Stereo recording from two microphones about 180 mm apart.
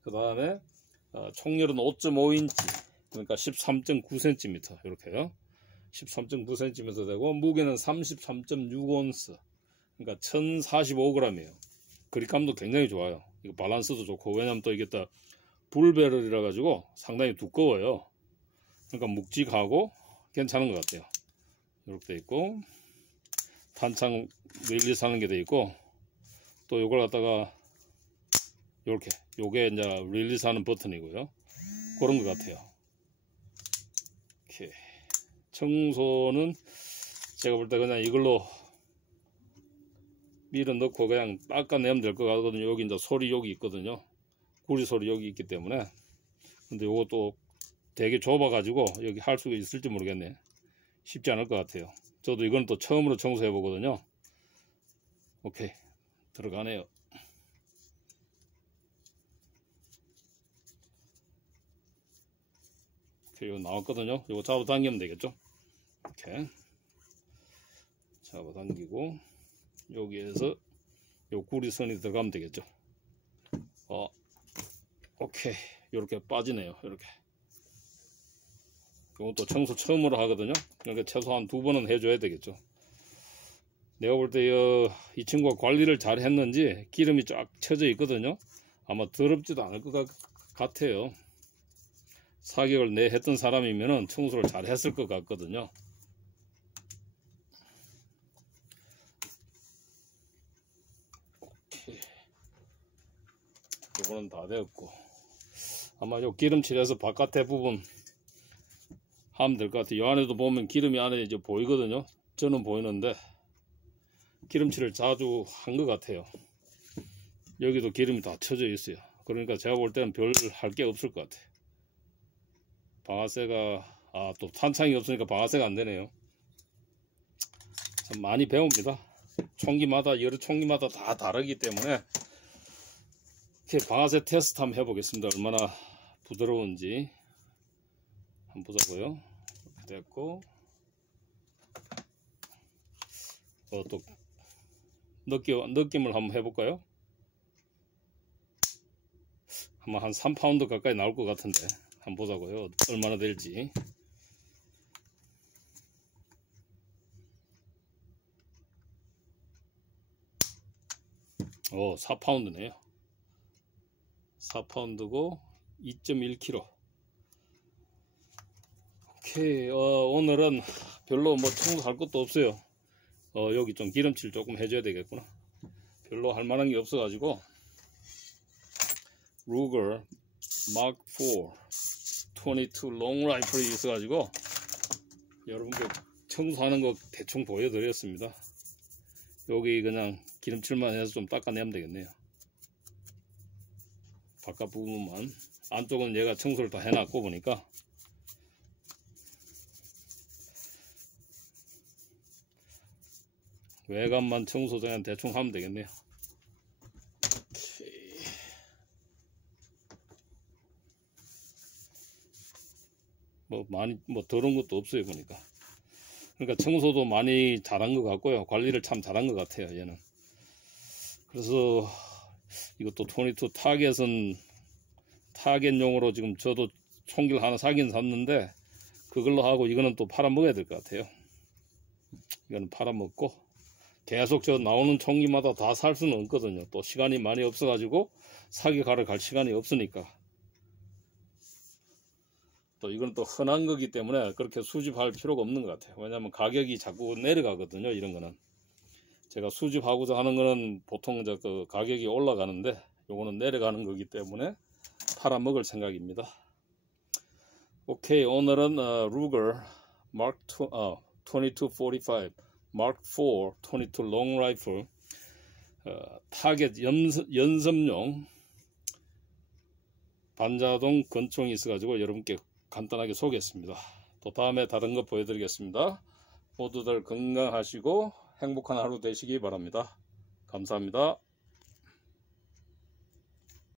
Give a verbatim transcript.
그 다음에 어, 총열은 오 점 오 인치, 그러니까 십삼 점 구 센티미터 이렇게요. 십삼 점 구 센티미터 되고, 무게는 삼십삼 점 육 온스, 그러니까 천사십오 그램이에요. 그립감도 굉장히 좋아요. 이거 밸런스도 좋고, 왜냐면 또 이게 또 불배럴이라 가지고 상당히 두꺼워요. 그러니까 묵직하고 괜찮은 것 같아요. 이렇게 돼 있고, 탄창 릴리스 하는 게 돼 있고, 또 이걸 갖다가 이렇게, 요게 이제 릴리스 하는 버튼이고요. 그런 것 같아요. 이렇게 청소는 제가 볼 때 그냥 이걸로 밀어 넣고 그냥 닦아내면 될 것 같거든요. 여기 이제 소리 여기 있거든요. 구리 소리 여기 있기 때문에. 근데 요것도 되게 좁아 가지고 여기 할 수가 있을지 모르겠네. 쉽지 않을 것 같아요. 저도 이건 또 처음으로 청소해 보거든요. 오케이, 들어가네요. 이거 나왔거든요. 이거 잡아당기면 되겠죠. 이렇게 잡아당기고 여기에서 요 구리선이 들어가면 되겠죠. 어, 오케이, 이렇게 빠지네요. 이렇게. 이것도 청소 처음으로 하거든요. 그러니까 최소한 두 번은 해줘야 되겠죠. 내가 볼 때 이 친구가 관리를 잘 했는지 기름이 쫙 쳐져 있거든요. 아마 더럽지도 않을 것 같아요. 사격을 내 했던 사람이면은 청소를 잘 했을 것 같거든요. 오케이. 이거는 다 되었고, 아마 요 기름칠해서 바깥에 부분 하면 될 것 같아요. 이 안에도 보면 기름이 안에 이제 보이거든요. 저는 보이는데 기름칠을 자주 한 것 같아요. 여기도 기름이 다 쳐져 있어요. 그러니까 제가 볼 때는 별 할 게 없을 것 같아요. 방아쇠가, 아, 또 탄창이 없으니까 방아쇠가 안 되네요. 참 많이 배웁니다. 총기마다, 여러 총기마다 다 다르기 때문에 이렇게 방아쇠 테스트 한번 해보겠습니다. 얼마나 부드러운지 한번 보자고요. 이렇게 됐고, 어, 또 느낌, 느낌을 한번 해볼까요? 아마 한 삼 파운드 가까이 나올 것 같은데 한번 보자고요. 얼마나 될지. 오, 사 파운드네요. 사 파운드고 이 점 일 킬로그램. 오케이. 어, 오늘은 별로 뭐 청소할 것도 없어요. 어, 여기 좀 기름칠 조금 해줘야 되겠구나. 별로 할 만한 게 없어 가지고 루거 마크 사 이십이 롱 라이플이 있어 가지고 여러분께 청소하는 거 대충 보여드렸습니다. 여기 그냥 기름칠만 해서 좀 닦아내면 되겠네요. 바깥 부분만. 안쪽은 얘가 청소를 다 해놨고 보니까. 외관만 청소 그냥 대충 하면 되겠네요. 오케이. 뭐 많이 뭐 더러운 것도 없어요 보니까. 그러니까 청소도 많이 잘한 것 같고요. 관리를 참 잘한 것 같아요 얘는. 그래서 이것도 이십이 타겟은 타겟용으로 지금 저도 총기를 하나 사긴 샀는데 그걸로 하고 이거는 또 팔아먹어야 될 것 같아요. 이거는 팔아먹고 계속 저 나오는 총기마다 다 살 수는 없거든요. 또 시간이 많이 없어 가지고 사격하러 갈 시간이 없으니까. 또 이건 또 흔한 거기 때문에 그렇게 수집할 필요가 없는 것 같아요. 왜냐하면 가격이 자꾸 내려가거든요. 이런 거는 제가 수집하고자 하는 거는 보통 이제 그 가격이 올라가는데 요거는 내려가는 거기 때문에 팔아먹을 생각입니다. 오케이, 오늘은 어, 루거 마크 이, 어, 이십이 사십오 마크 사 이십이 롱 라이플 어, 타겟 연습, 연습용 반자동 권총이 있어 가지고 여러분께 간단하게 소개했습니다. 또 다음에 다른 거 보여드리겠습니다. 모두들 건강하시고 행복한 하루 되시기 바랍니다. 감사합니다.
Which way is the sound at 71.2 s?
45° right (ahead or behind).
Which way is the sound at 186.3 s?
55° right (ahead or behind).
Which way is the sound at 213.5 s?
45° right (ahead or behind).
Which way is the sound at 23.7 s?
45° right (ahead or behind).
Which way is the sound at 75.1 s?
45° right (ahead or behind).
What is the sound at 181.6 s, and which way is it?
Spray, 25° right (ahead or behind).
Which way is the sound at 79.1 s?
45° right (ahead or behind).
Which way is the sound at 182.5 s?
25° right (ahead or behind).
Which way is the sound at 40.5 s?
50° right (ahead or behind).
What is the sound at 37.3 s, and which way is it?
Speech, 50° right (ahead or behind).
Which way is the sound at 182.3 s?
40° right (ahead or behind).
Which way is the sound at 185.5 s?
45° right (ahead or behind).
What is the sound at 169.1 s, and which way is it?
Speech, 50° right (ahead or behind).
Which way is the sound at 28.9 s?
45° right (ahead or behind).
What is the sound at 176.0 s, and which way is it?
Speech, 60° right (ahead or behind).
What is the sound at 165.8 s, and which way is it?
Speech, 40° right (ahead or behind).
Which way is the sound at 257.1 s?
45° right (ahead or behind).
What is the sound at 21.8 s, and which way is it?
Speech, 50° right (ahead or behind).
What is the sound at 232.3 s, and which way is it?
Speech, 50° right (ahead or behind).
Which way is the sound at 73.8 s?
45° right (ahead or behind).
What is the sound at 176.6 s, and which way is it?
Speech, 35° right (ahead or behind).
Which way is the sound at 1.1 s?
55° right (ahead or behind).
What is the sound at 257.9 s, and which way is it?
Speech, 45° right (ahead or behind).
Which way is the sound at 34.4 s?
45° right (ahead or behind).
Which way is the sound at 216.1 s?
45° right (ahead or behind).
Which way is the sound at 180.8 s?
50° right (ahead or behind).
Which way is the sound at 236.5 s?
55° right (ahead or behind).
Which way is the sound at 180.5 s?
30° right (ahead or behind).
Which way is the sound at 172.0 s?
45° right (ahead or behind).